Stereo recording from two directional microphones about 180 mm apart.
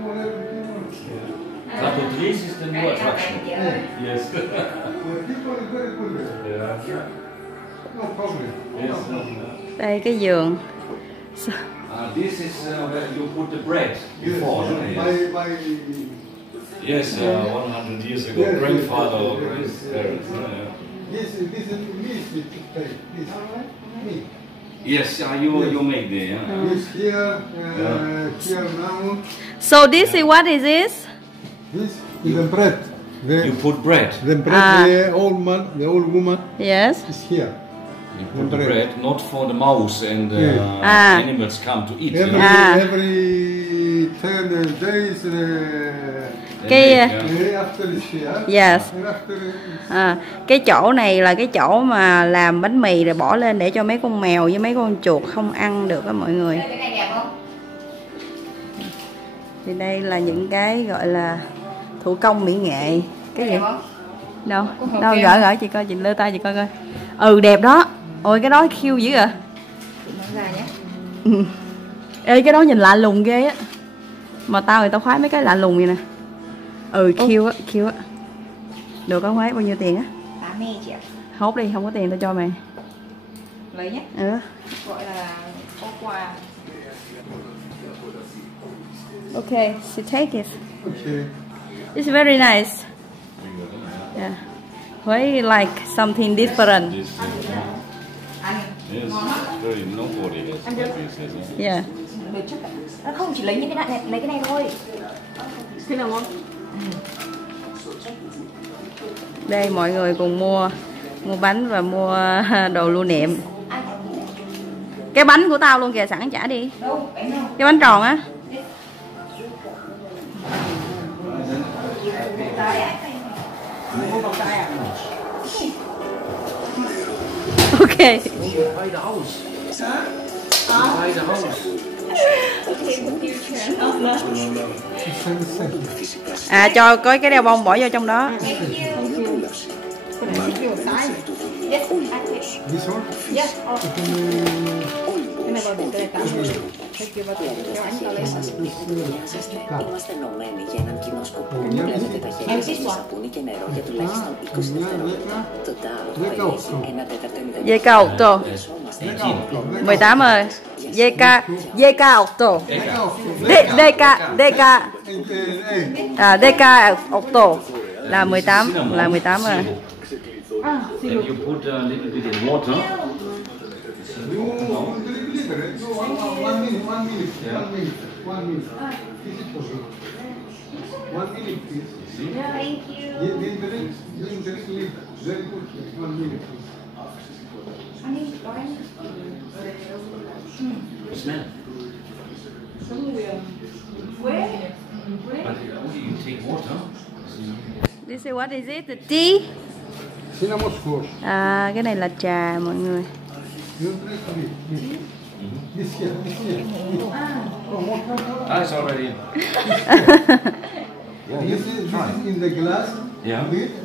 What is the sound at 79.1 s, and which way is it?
Speech, 10° left (ahead or behind).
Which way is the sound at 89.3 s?
25° left (ahead or behind).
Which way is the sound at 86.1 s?
Centre (ahead or behind).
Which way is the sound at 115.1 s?
5° left (ahead or behind).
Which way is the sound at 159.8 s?
5° left (ahead or behind).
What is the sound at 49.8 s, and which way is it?
A woman's voice, centre (ahead or behind).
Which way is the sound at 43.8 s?
25° right (ahead or behind).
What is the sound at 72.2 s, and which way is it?
Speech, centre (ahead or behind).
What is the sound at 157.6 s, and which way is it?
Speech, 5° left (ahead or behind).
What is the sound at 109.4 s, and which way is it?
Speech, 10° left (ahead or behind).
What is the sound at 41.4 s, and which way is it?
Speech, 30° left (ahead or behind).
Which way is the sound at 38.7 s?
35° left (ahead or behind).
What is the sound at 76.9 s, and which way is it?
Speech, 5° left (ahead or behind).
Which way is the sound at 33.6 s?
35° left (ahead or behind).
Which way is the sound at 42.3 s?
5° left (ahead or behind).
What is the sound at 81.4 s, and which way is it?
Speech, 10° left (ahead or behind).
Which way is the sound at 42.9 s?
45° right (ahead or behind).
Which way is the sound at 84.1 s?
20° left (ahead or behind).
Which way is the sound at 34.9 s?
45° right (ahead or behind).